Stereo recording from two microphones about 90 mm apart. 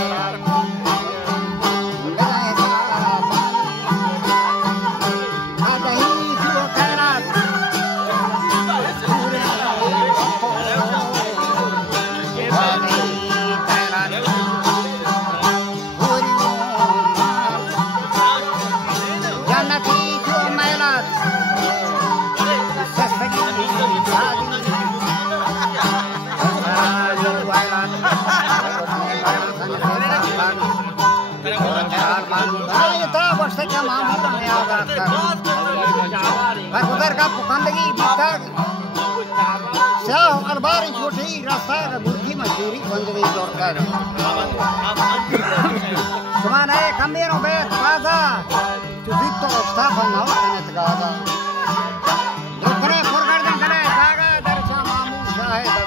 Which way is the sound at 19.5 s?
15° right (ahead or behind).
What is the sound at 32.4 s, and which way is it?
Music, 20° left (ahead or behind).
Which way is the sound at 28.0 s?
45° right (ahead or behind).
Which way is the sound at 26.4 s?
20° right (ahead or behind).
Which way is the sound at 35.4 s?
70° left (ahead or behind).